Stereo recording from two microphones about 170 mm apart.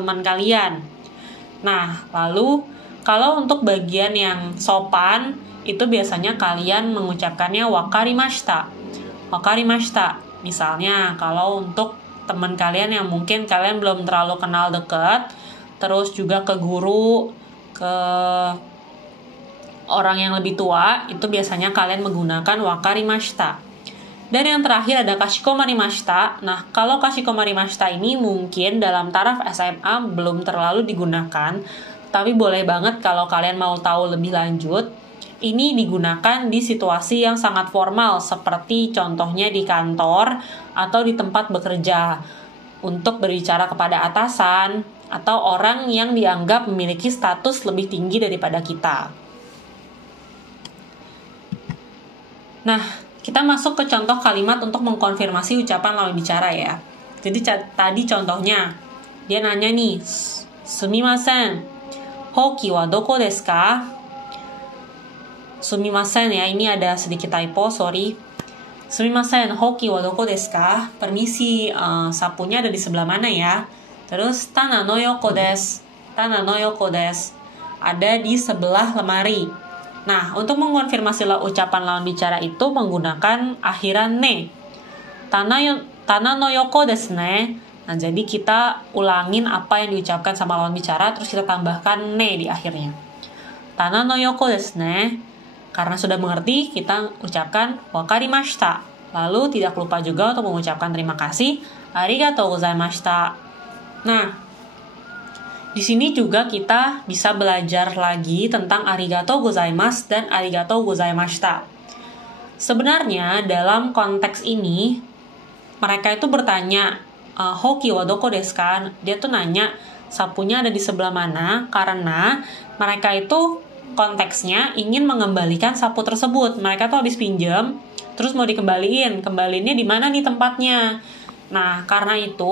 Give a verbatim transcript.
teman kalian. Nah, lalu kalau untuk bagian yang sopan, itu biasanya kalian mengucapkannya wakarimashita. Wakarimashita. Misalnya, kalau untuk teman kalian yang mungkin kalian belum terlalu kenal dekat, terus juga ke guru, ke orang yang lebih tua, itu biasanya kalian menggunakan wakarimashita. Dan yang terakhir ada kashikomarimashita. Nah, kalau kashikomarimashita ini mungkin dalam taraf S M A belum terlalu digunakan, tapi boleh banget kalau kalian mau tahu lebih lanjut. Ini digunakan di situasi yang sangat formal, seperti contohnya di kantor atau di tempat bekerja, untuk berbicara kepada atasan atau orang yang dianggap memiliki status lebih tinggi daripada kita. Nah, kita masuk ke contoh kalimat untuk mengkonfirmasi ucapan lawan bicara ya. Jadi c- tadi contohnya, dia nanya nih, sumimasen, hoki wa doko desu ka? Sumimasen ya, ini ada sedikit typo, sorry. Sumimasen, hoki wa doko desu ka? Permisi, uh, sapunya ada di sebelah mana ya? Terus, tana no yoko desu, tana no yoko desu. Ada di sebelah lemari. Nah, untuk mengkonfirmasi ucapan lawan bicara itu menggunakan akhiran ne. Tana, tana no yoko desu ne. Nah, jadi kita ulangin apa yang diucapkan sama lawan bicara, terus kita tambahkan ne di akhirnya. Tana no yoko desu ne. Karena sudah mengerti, kita ucapkan wakarimashita. Lalu, tidak lupa juga untuk mengucapkan terima kasih. Arigatou gozaimashita. Nah, di sini juga kita bisa belajar lagi tentang arigatou gozaimasu dan arigatou gozaimashita. Sebenarnya dalam konteks ini mereka itu bertanya hoki wa doko desu ka? Dia tuh nanya sapunya ada di sebelah mana, karena mereka itu konteksnya ingin mengembalikan sapu tersebut. Mereka tuh habis pinjam terus mau dikembaliin. Kembaliinnya di mana nih tempatnya? Nah, karena itu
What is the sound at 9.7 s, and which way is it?
Speech, 50° right (ahead or behind).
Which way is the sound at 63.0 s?
45° right (ahead or behind).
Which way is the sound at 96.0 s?
40° right (ahead or behind).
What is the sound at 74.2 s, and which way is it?
Speech, 50° right (ahead or behind).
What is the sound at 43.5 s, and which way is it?
Speech, 35° right (ahead or behind).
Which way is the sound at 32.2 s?
40° right (ahead or behind).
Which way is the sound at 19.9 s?
40° right (ahead or behind).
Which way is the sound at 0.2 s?
45° right (ahead or behind).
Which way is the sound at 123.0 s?
45° right (ahead or behind).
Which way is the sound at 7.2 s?
45° right (ahead or behind).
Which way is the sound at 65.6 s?
50° right (ahead or behind).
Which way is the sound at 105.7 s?
50° right (ahead or behind).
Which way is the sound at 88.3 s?
40° right (ahead or behind).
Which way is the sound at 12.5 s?
50° right (ahead or behind).